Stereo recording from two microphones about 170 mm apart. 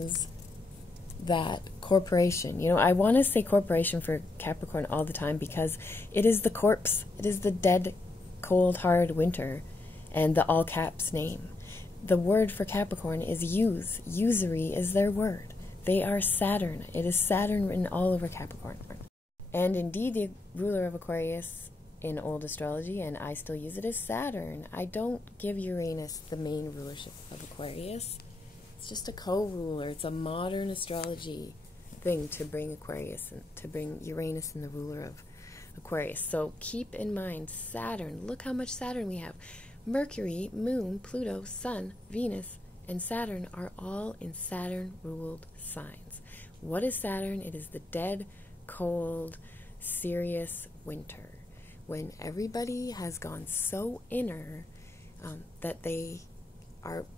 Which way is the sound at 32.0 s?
15° left (ahead or behind).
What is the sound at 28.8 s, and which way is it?
A woman's voice, 25° left (ahead or behind).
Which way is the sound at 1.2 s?
25° left (ahead or behind).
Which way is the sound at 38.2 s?
5° left (ahead or behind).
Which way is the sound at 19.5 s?
10° left (ahead or behind).